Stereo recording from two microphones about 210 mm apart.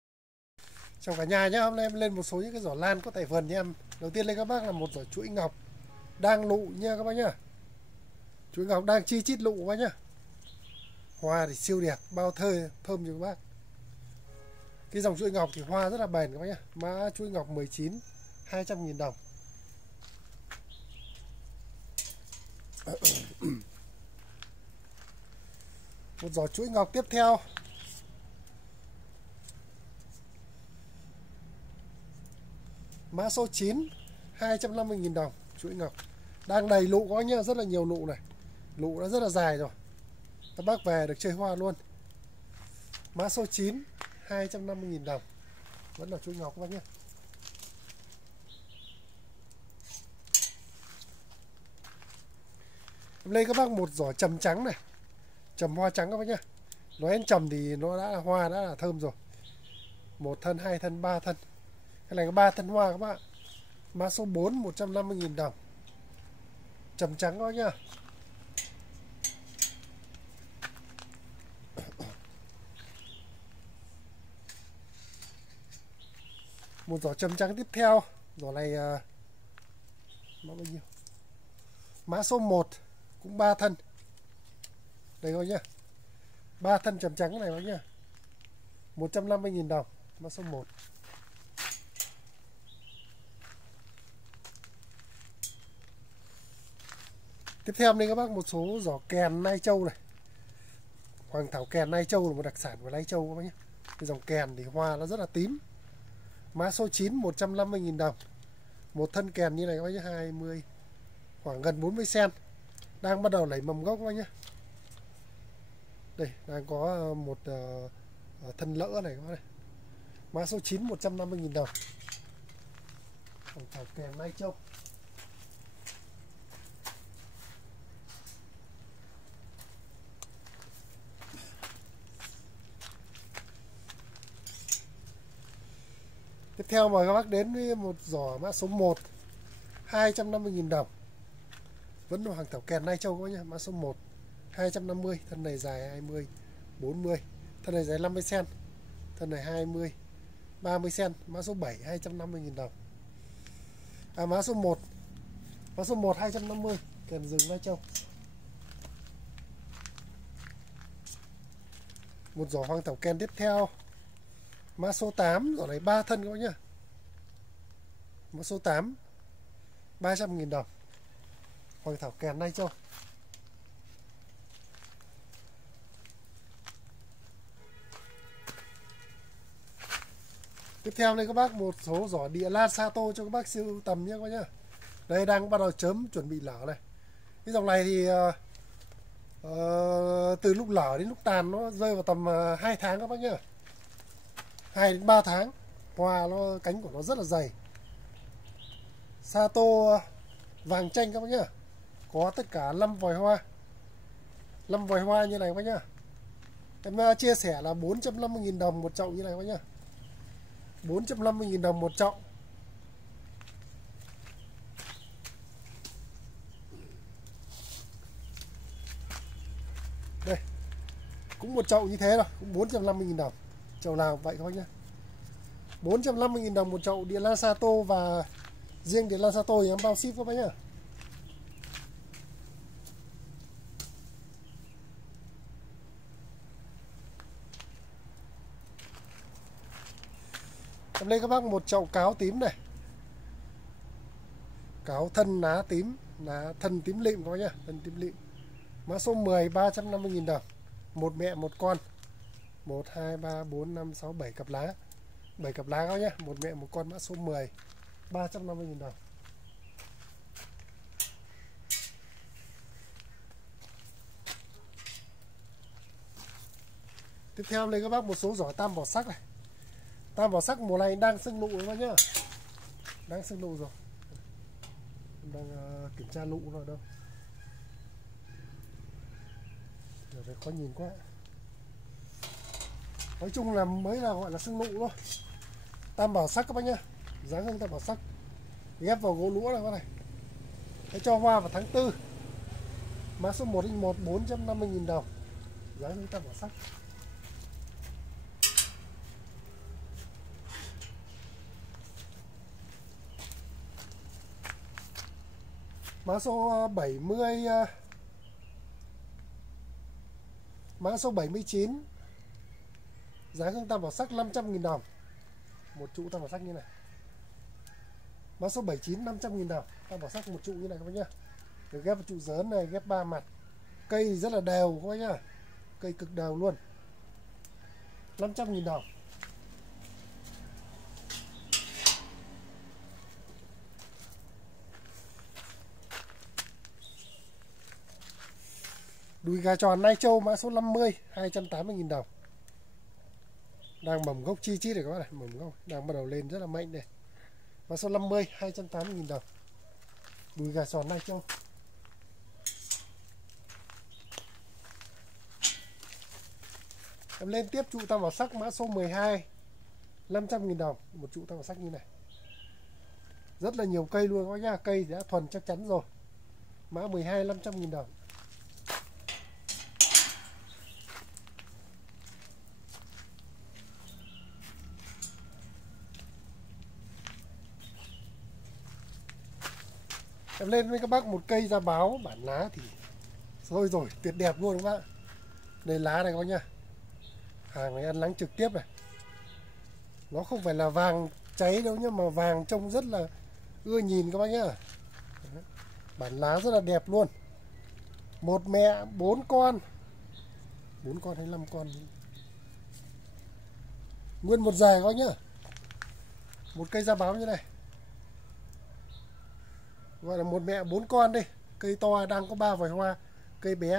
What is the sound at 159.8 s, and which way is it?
Walk, 5° right (ahead or behind).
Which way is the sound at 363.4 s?
5° right (ahead or behind).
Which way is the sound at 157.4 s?
30° right (ahead or behind).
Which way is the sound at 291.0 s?
10° left (ahead or behind).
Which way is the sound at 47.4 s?
25° right (ahead or behind).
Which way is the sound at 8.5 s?
5° right (ahead or behind).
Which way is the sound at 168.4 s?
Centre (ahead or behind).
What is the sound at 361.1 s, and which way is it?
Speech, 5° right (ahead or behind).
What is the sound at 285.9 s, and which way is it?
Speech, 15° left (ahead or behind).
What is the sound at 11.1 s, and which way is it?
Speech, centre (ahead or behind).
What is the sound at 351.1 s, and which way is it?
Speech, 35° left (ahead or behind).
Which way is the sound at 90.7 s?
5° left (ahead or behind).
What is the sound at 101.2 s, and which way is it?
Speech, 5° left (ahead or behind).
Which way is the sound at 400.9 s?
25° left (ahead or behind).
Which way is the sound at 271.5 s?
5° right (ahead or behind).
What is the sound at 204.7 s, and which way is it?
Speech, 5° left (ahead or behind).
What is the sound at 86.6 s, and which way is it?
Speech, 5° left (ahead or behind).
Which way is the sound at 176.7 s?
5° right (ahead or behind).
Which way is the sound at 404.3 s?
25° left (ahead or behind).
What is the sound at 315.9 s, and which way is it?
Speech, 5° right (ahead or behind).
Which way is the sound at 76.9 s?
10° left (ahead or behind).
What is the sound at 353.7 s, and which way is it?
Walk, 5° left (ahead or behind).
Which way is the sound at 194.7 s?
20° left (ahead or behind).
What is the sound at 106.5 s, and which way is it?
Speech, 5° left (ahead or behind).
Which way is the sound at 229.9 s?
25° left (ahead or behind).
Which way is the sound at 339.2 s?
Centre (ahead or behind).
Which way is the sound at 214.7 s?
10° right (ahead or behind).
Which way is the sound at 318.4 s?
5° right (ahead or behind).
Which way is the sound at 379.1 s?
Centre (ahead or behind).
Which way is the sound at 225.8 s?
15° left (ahead or behind).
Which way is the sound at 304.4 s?
15° right (ahead or behind).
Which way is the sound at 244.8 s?
Centre (ahead or behind).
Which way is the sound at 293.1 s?
5° left (ahead or behind).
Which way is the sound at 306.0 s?
10° right (ahead or behind).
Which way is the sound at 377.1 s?
30° left (ahead or behind).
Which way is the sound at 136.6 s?
5° right (ahead or behind).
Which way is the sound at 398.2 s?
20° left (ahead or behind).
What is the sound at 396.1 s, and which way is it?
Speech, 20° left (ahead or behind).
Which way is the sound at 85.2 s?
5° right (ahead or behind).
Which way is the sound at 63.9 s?
5° right (ahead or behind).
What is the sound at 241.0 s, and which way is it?
Speech, 5° left (ahead or behind).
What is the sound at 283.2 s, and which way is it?
Speech, 10° left (ahead or behind).